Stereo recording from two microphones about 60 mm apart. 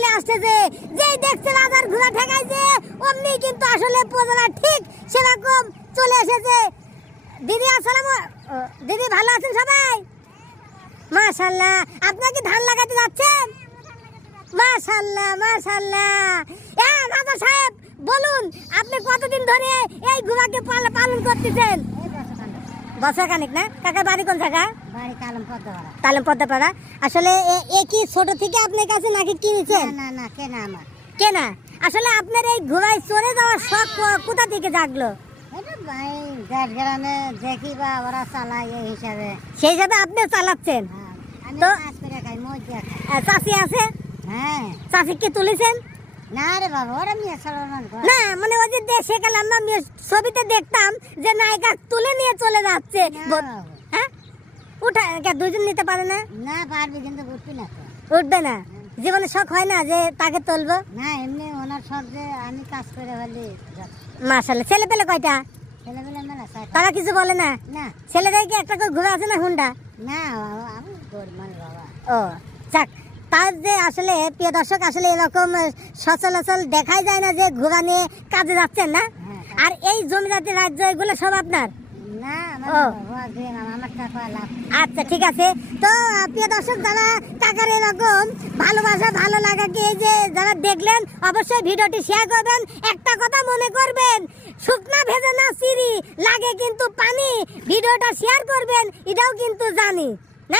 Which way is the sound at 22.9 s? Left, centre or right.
Right.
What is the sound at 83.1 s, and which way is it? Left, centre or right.
Speech, right.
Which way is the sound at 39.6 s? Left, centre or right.
Centre.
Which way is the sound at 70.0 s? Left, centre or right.
Right.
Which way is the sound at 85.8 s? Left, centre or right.
Right.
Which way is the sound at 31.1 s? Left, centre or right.
Right.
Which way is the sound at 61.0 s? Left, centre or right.
Right.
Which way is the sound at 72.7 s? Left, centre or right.
Right.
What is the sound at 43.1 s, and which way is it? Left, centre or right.
Speech, right.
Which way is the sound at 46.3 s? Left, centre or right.
Right.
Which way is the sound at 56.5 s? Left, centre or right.
Right.